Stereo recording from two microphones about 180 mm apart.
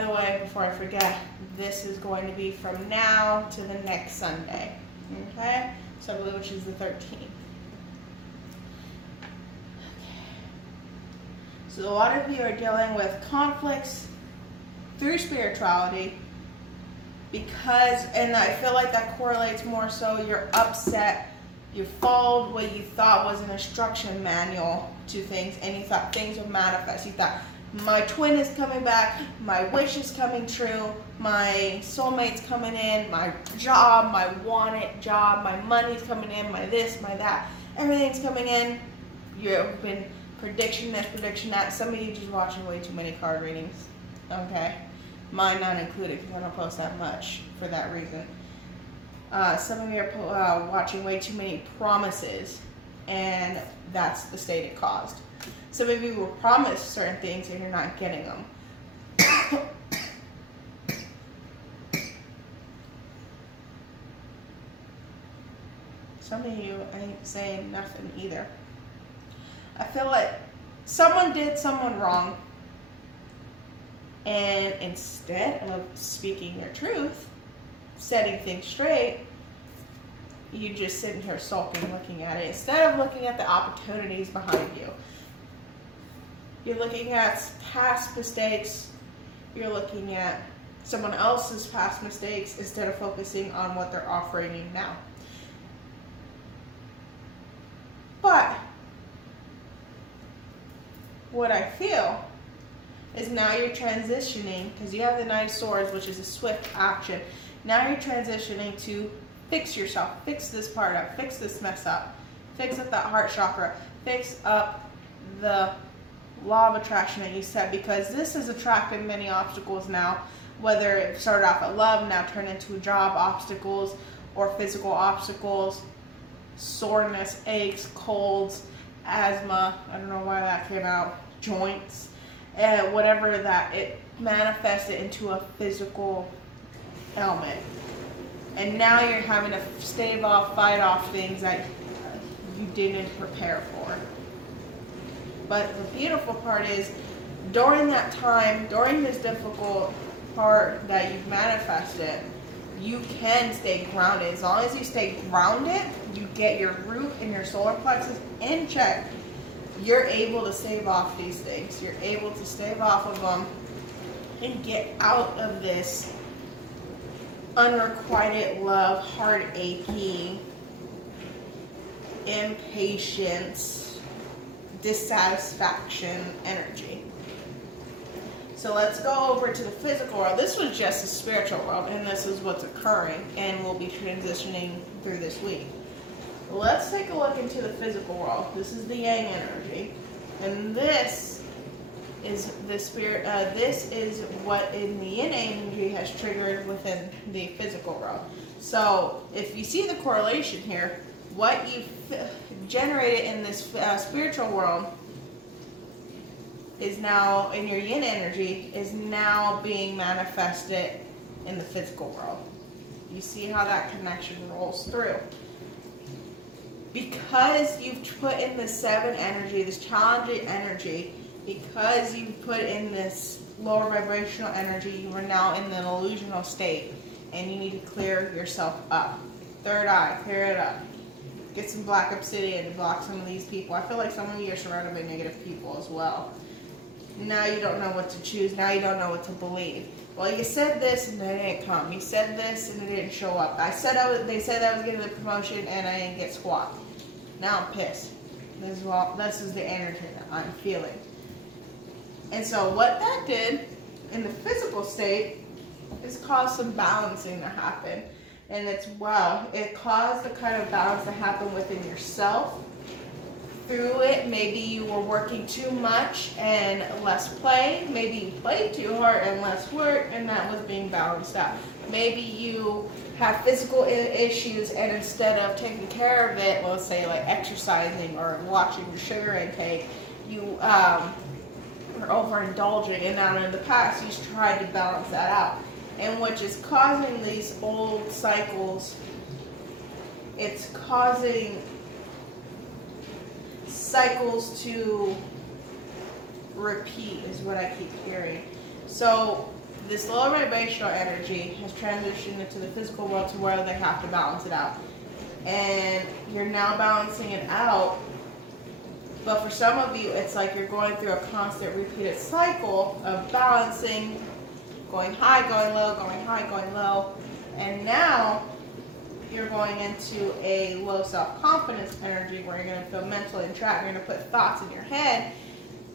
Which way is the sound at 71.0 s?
30° left (ahead or behind).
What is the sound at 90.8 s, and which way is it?
A woman's voice, 30° left (ahead or behind).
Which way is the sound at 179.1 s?
25° left (ahead or behind).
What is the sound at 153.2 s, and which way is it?
A woman's voice, 30° left (ahead or behind).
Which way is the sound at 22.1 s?
30° left (ahead or behind).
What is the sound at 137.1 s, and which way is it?
A woman's voice, 25° left (ahead or behind).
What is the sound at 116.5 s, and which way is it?
A woman's voice, 25° left (ahead or behind).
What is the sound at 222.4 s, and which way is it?
A woman's voice, 30° left (ahead or behind).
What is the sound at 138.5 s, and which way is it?
A woman's voice, 25° left (ahead or behind).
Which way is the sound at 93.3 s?
30° left (ahead or behind).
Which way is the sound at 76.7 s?
30° left (ahead or behind).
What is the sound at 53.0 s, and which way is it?
Speech, 30° left (ahead or behind).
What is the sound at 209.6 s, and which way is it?
A woman's voice, 30° left (ahead or behind).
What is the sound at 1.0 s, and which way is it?
A woman's voice, 20° left (ahead or behind).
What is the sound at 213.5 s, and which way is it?
A woman's voice, 30° left (ahead or behind).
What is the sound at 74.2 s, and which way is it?
A woman's voice, 30° left (ahead or behind).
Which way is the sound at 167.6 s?
30° left (ahead or behind).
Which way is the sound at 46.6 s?
30° left (ahead or behind).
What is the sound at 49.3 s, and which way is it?
Speech, 30° left (ahead or behind).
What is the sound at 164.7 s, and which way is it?
A woman's voice, 30° left (ahead or behind).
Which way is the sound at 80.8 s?
30° left (ahead or behind).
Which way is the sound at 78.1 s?
30° left (ahead or behind).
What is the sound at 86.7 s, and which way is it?
A woman's voice, 30° left (ahead or behind).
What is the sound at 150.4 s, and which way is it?
A woman's voice, 30° left (ahead or behind).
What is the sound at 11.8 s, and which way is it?
A woman's voice, 25° left (ahead or behind).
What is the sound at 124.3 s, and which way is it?
A woman's voice, 25° left (ahead or behind).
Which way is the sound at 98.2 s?
25° left (ahead or behind).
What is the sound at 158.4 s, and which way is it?
A woman's voice, 25° left (ahead or behind).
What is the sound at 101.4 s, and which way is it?
Speech, 25° left (ahead or behind).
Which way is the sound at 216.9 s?
30° left (ahead or behind).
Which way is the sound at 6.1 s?
30° left (ahead or behind).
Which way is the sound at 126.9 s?
25° left (ahead or behind).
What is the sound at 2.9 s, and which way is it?
A woman's voice, 35° left (ahead or behind).